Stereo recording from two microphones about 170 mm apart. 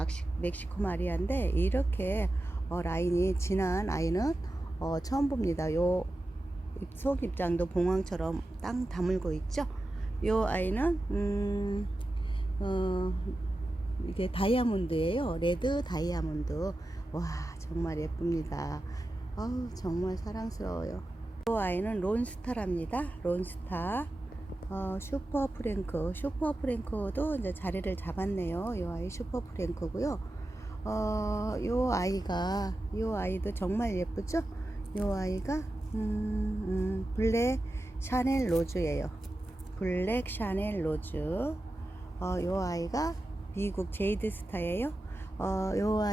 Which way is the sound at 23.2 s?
10° left (ahead or behind).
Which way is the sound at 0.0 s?
10° left (ahead or behind).